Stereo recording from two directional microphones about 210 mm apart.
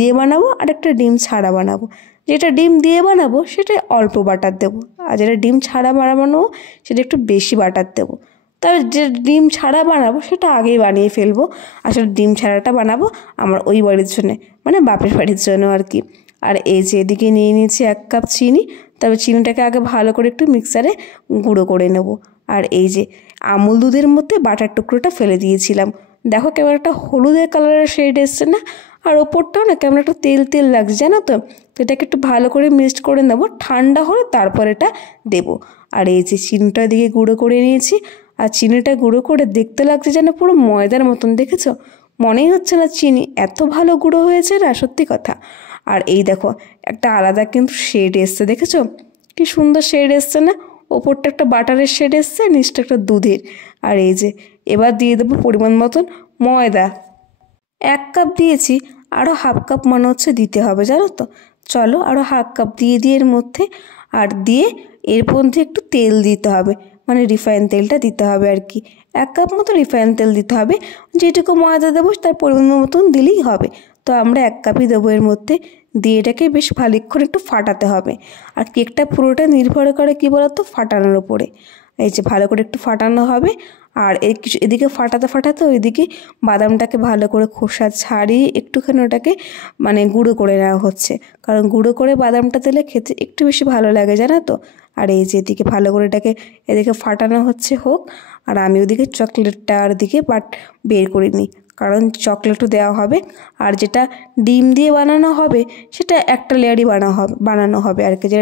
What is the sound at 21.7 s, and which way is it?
Speech, 40° left (ahead or behind).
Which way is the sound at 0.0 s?
40° left (ahead or behind).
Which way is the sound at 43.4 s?
40° left (ahead or behind).